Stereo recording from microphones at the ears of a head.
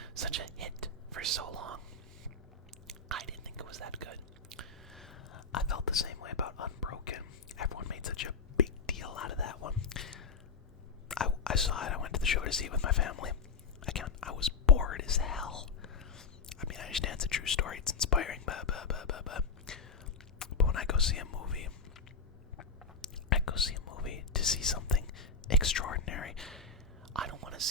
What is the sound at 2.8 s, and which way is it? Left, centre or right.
Whispering, right.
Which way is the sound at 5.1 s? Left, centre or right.
Left.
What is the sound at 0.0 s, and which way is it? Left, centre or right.
Speech, right.